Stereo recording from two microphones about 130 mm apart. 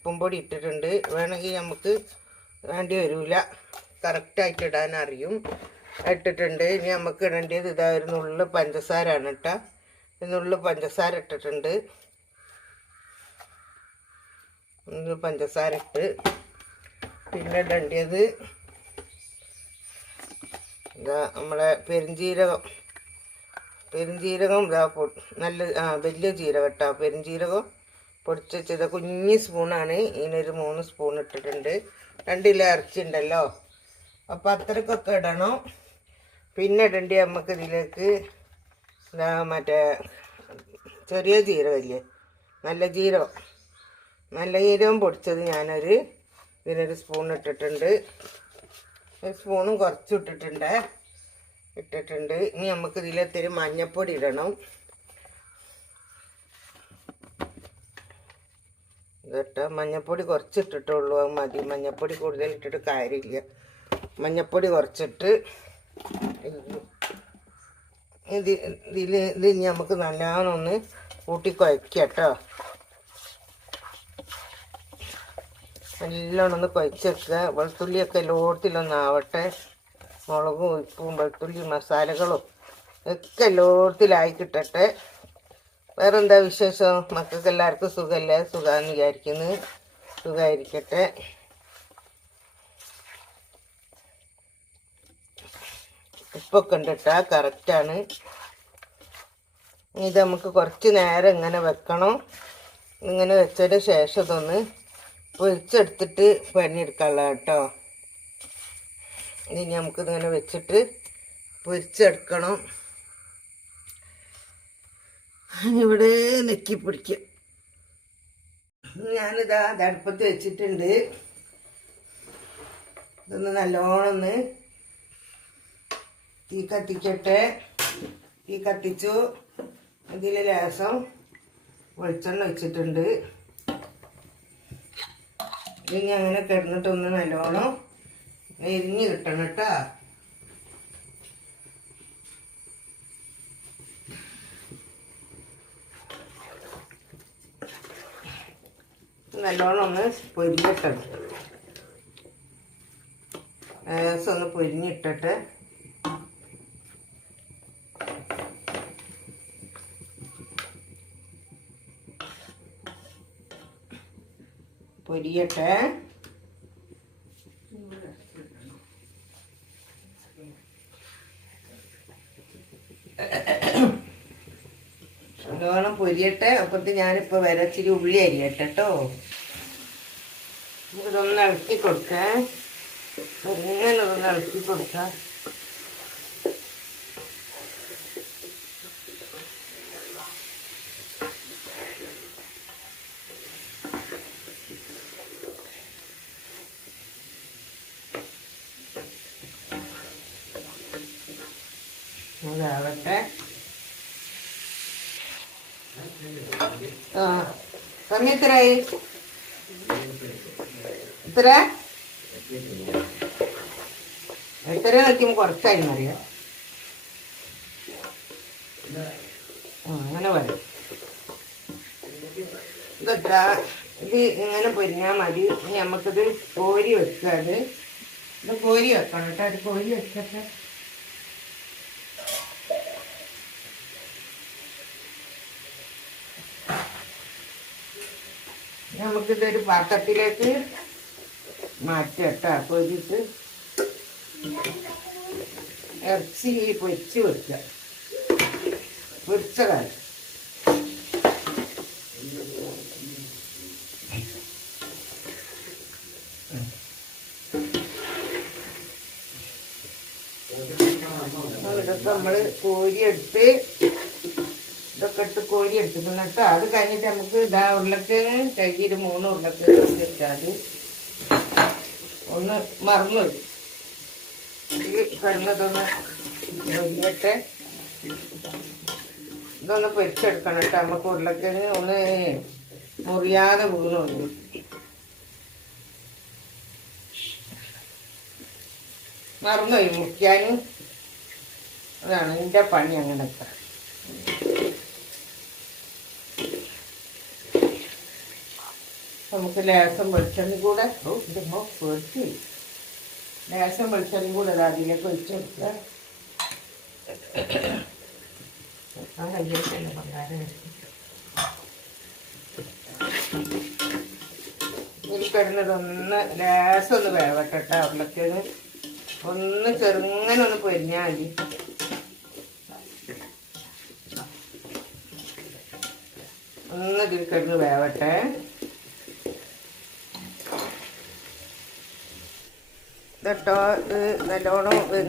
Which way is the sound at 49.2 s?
20° left (ahead or behind).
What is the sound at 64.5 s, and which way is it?
Speech, 25° right (ahead or behind).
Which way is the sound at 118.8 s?
20° right (ahead or behind).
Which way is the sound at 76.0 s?
5° left (ahead or behind).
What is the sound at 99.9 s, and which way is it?
Speech, 5° left (ahead or behind).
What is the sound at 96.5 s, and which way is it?
Speech, 5° left (ahead or behind).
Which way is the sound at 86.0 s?
10° left (ahead or behind).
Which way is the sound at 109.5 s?
10° left (ahead or behind).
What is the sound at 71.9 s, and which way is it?
Speech, centre (ahead or behind).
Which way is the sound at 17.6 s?
15° left (ahead or behind).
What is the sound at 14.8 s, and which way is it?
A man's voice, 5° left (ahead or behind).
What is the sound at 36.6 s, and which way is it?
Speech, 20° left (ahead or behind).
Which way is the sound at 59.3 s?
5° right (ahead or behind).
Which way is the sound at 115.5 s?
30° right (ahead or behind).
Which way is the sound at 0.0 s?
Centre (ahead or behind).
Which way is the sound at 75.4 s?
20° left (ahead or behind).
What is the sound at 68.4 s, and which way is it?
A man's voice, 35° left (ahead or behind).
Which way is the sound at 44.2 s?
15° right (ahead or behind).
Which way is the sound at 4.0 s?
Centre (ahead or behind).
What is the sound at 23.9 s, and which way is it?
Speech, 5° right (ahead or behind).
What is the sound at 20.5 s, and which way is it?
Speech, 5° left (ahead or behind).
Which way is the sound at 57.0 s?
15° left (ahead or behind).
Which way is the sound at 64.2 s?
45° right (ahead or behind).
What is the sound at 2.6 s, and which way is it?
Speech, 10° right (ahead or behind).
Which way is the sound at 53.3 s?
25° right (ahead or behind).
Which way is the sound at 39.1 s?
Centre (ahead or behind).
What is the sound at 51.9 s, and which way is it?
Speech, 15° left (ahead or behind).